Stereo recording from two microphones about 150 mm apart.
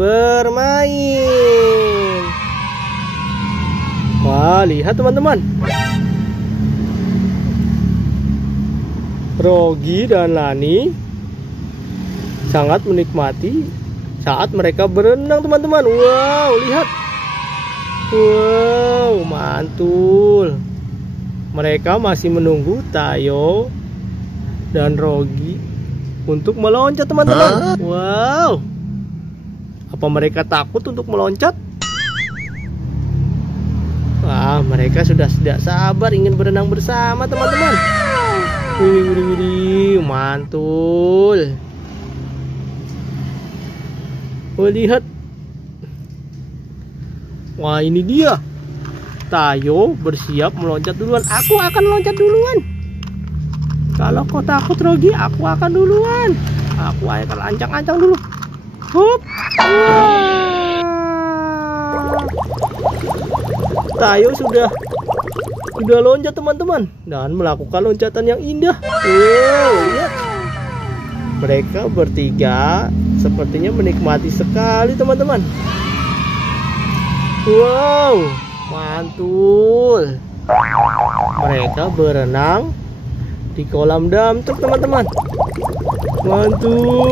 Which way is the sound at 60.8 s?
15° right (ahead or behind).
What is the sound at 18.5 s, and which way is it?
Speech, 15° right (ahead or behind).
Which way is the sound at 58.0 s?
25° right (ahead or behind).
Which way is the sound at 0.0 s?
15° right (ahead or behind).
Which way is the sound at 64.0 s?
15° right (ahead or behind).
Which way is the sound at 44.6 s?
10° right (ahead or behind).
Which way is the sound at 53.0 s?
30° right (ahead or behind).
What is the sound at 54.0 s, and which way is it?
Speech, 15° right (ahead or behind).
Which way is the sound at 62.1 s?
Centre (ahead or behind).